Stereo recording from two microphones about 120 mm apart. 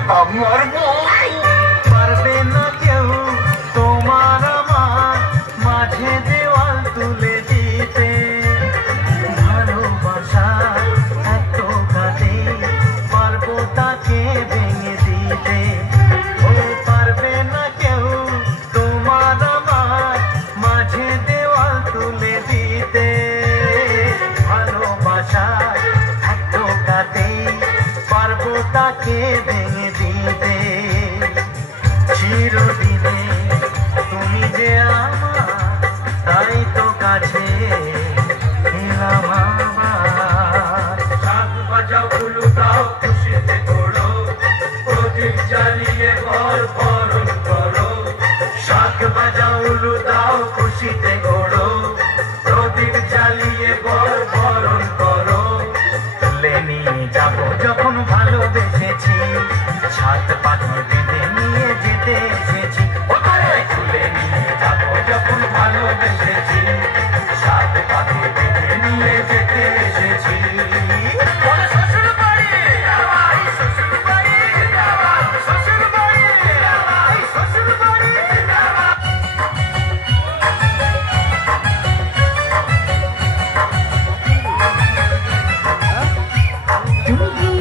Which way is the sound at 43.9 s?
20° right (ahead or behind).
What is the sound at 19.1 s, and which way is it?
Music, 25° right (ahead or behind).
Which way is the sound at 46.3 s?
20° right (ahead or behind).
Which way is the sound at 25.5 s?
25° right (ahead or behind).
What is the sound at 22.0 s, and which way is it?
Music, 25° right (ahead or behind).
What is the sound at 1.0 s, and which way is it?
Music, 25° right (ahead or behind).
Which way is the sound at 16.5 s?
30° right (ahead or behind).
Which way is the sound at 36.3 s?
25° right (ahead or behind).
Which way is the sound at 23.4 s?
25° right (ahead or behind).